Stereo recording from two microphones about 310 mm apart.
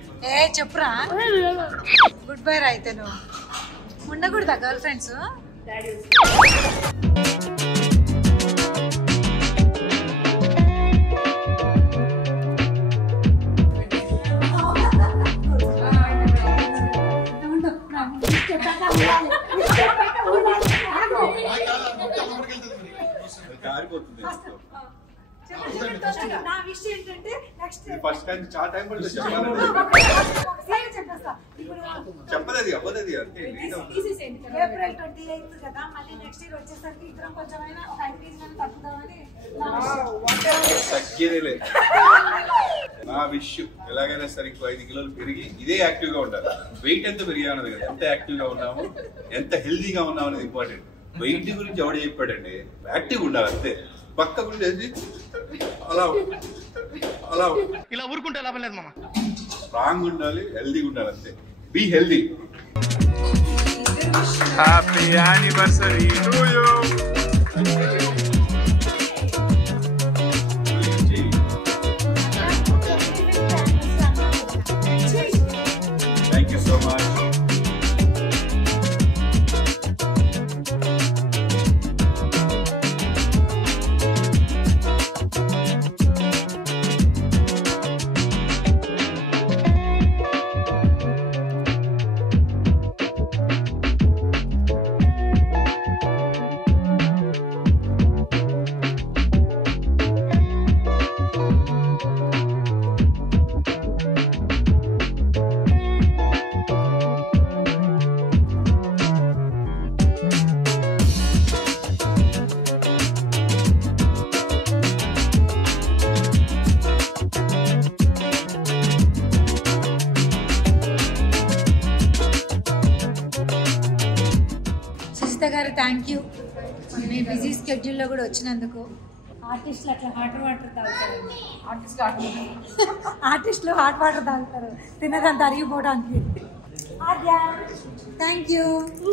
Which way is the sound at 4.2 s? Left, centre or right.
Centre.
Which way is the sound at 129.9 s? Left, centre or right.
Centre.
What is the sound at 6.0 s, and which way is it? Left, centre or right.
Music, centre.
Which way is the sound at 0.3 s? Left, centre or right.
Centre.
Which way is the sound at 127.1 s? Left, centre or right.
Centre.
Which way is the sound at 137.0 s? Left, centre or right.
Centre.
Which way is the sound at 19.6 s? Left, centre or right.
Centre.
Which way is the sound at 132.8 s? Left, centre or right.
Centre.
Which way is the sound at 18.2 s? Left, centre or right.
Centre.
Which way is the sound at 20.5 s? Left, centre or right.
Centre.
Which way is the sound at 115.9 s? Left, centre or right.
Centre.